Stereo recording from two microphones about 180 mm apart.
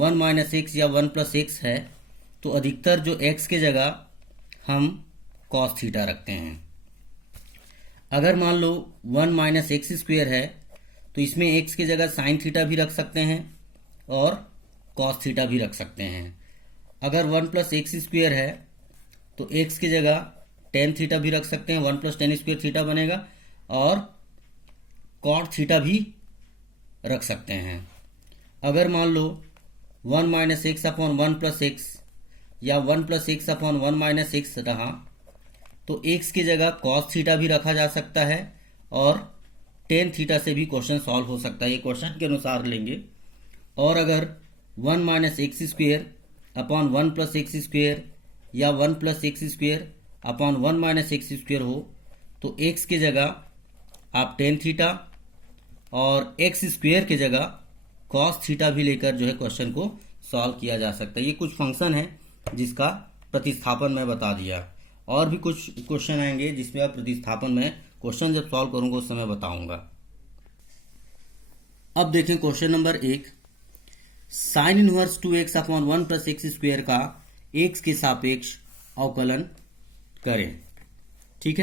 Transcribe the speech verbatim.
One minus x या one plus x है तो अधिकतर जो x के जगह हम कॉस थीटा रखते हैं। अगर मान लो वन माइनस एक्स स्क्वेयर है तो इसमें x की जगह साइन थीटा भी रख सकते हैं और कॉस थीटा भी रख सकते हैं। अगर वन प्लस एक्स स्क्वेयर है तो x की जगह टेन थीटा भी रख सकते हैं, one plus ten square theta बनेगा, और कॉट थीटा भी रख सकते हैं। अगर मान लो one minus x upon one plus x या one plus x upon one minus x रहा तो x की जगह कॉस थीटा भी रखा जा सकता है और टेन थीटा से भी क्वेश्चन सॉल्व हो सकता है, ये क्वेश्चन के अनुसार लेंगे। और अगर one minus x square upon one plus x square या one plus x square upon one minus x square हो तो x की जगह आप टेन थीटा और एक्स स्क्वेयर की जगह कॉस थीटा भी लेकर जो है क्वेश्चन को सॉल्व किया जा सकता है। ये कुछ फंक्शन है जिसका प्रतिस्थापन मैं बता दिया, और भी कुछ क्वेश्चन आएंगे जिसमें आप प्रतिस्थापन में क्वेश्चन जब सॉल्व करूंगा उस समय बताऊंगा। अब देखें क्वेश्चन नंबर एक, sine inverse two x upon one plus x square का एक्स के सापेक्ष अवकलन करें। ठीक है,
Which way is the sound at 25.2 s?
50° right (ahead or behind).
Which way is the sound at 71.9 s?
45° right (ahead or behind).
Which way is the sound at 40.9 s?
55° right (ahead or behind).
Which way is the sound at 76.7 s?
50° right (ahead or behind).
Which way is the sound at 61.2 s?
45° right (ahead or behind).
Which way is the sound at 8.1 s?
60° right (ahead or behind).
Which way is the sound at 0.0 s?
55° right (ahead or behind).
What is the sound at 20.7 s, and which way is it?
Speech, 55° right (ahead or behind).